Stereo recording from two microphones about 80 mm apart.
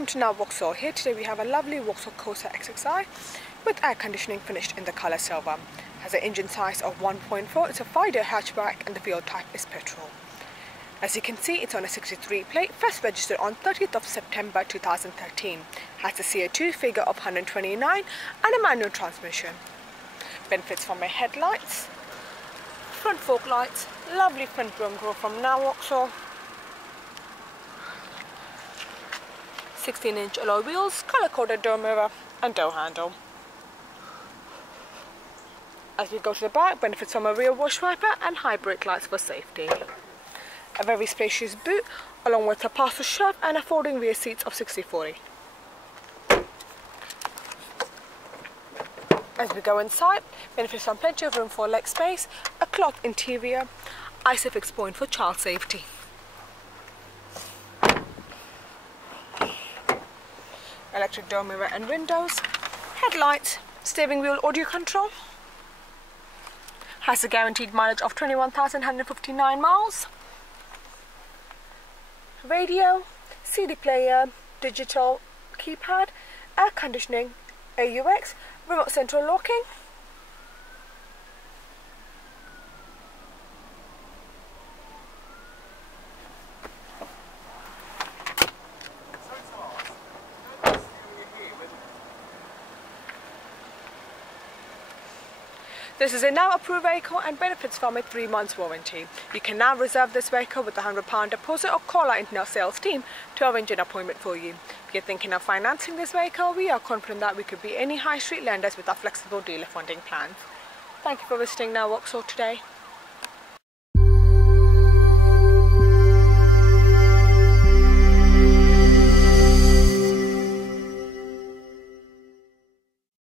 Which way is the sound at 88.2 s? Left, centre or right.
Left.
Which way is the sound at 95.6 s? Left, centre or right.
Centre.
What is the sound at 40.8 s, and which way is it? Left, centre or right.
Speech, centre.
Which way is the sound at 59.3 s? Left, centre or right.
Left.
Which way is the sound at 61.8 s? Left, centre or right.
Centre.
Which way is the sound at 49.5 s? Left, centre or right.
Centre.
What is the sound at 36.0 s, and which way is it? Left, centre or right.
Speech, centre.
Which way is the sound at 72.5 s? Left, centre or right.
Left.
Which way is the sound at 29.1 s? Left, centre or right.
Centre.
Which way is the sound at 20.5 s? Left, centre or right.
Centre.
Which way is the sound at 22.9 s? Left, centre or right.
Centre.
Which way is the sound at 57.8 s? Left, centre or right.
Centre.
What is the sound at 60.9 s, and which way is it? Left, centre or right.
Speech, centre.